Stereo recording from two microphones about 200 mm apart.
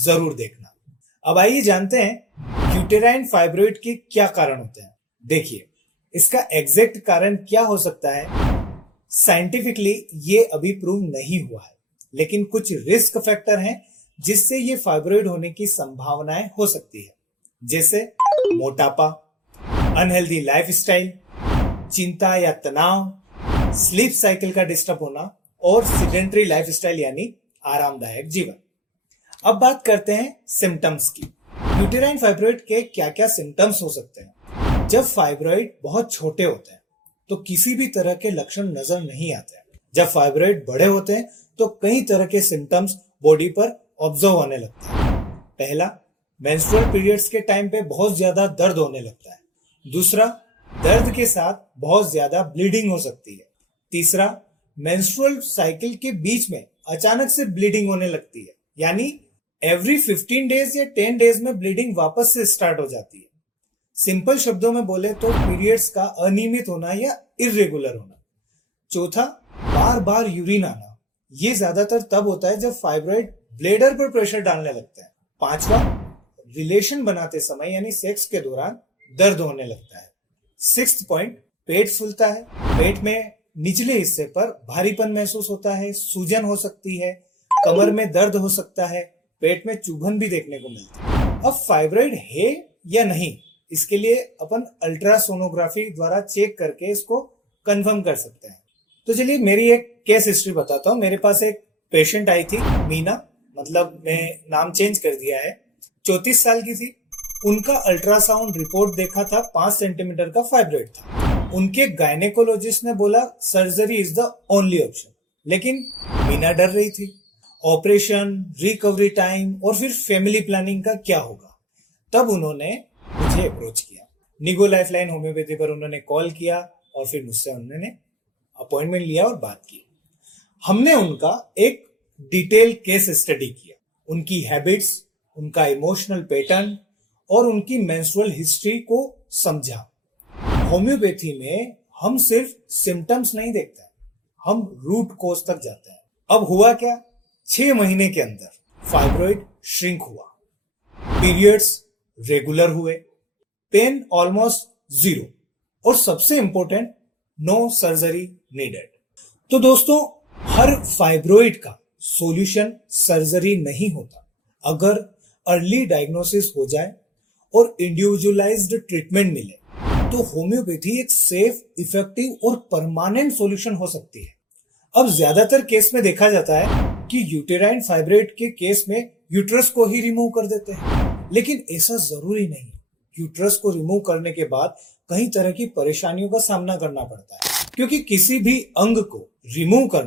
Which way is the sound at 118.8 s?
30° left (ahead or behind).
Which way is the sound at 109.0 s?
35° left (ahead or behind).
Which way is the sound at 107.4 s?
35° left (ahead or behind).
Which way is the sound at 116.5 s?
30° left (ahead or behind).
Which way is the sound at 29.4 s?
30° left (ahead or behind).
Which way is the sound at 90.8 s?
Centre (ahead or behind).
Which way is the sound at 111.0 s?
Centre (ahead or behind).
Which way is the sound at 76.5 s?
30° left (ahead or behind).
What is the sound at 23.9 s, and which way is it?
Speech, 30° left (ahead or behind).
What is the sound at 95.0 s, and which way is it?
Speech, 30° left (ahead or behind).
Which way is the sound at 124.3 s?
35° left (ahead or behind).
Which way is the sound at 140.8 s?
30° left (ahead or behind).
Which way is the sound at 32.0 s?
30° left (ahead or behind).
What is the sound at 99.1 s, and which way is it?
Speech, 30° left (ahead or behind).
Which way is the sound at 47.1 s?
35° left (ahead or behind).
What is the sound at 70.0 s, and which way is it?
Speech, 35° left (ahead or behind).